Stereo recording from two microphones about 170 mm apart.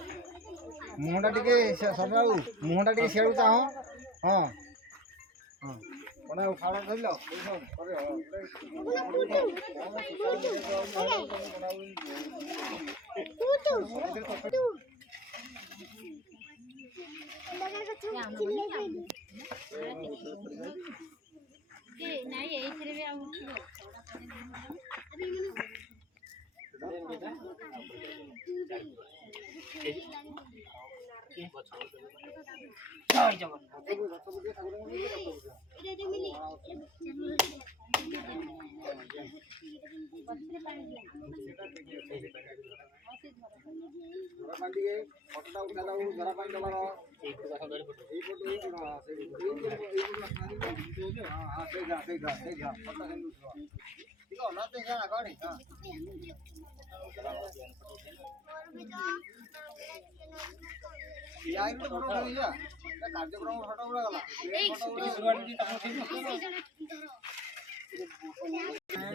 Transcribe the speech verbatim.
मुहटा टिके सब मुहटा टिके सियाड़ू चाह हाँ हाँ कौन खाड़ा धरल कार्यक्रम फटो गुड़ा गला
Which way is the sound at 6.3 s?
75° right (ahead or behind).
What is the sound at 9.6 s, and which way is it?
Speech, 40° left (ahead or behind).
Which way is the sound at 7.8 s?
35° right (ahead or behind).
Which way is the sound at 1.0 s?
70° right (ahead or behind).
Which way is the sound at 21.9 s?
90° right.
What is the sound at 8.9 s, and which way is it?
Speech, 25° left (ahead or behind).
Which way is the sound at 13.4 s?
25° left (ahead or behind).